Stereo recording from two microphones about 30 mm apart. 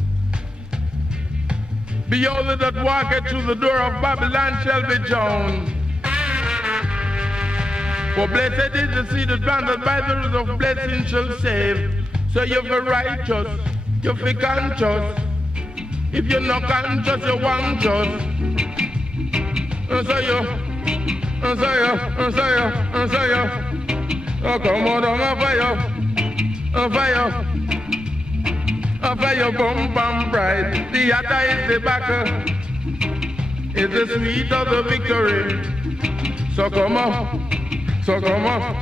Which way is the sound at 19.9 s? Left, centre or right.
Right.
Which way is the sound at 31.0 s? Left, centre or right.
Right.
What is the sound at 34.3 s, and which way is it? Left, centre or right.
Music, right.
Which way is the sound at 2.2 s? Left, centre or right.
Right.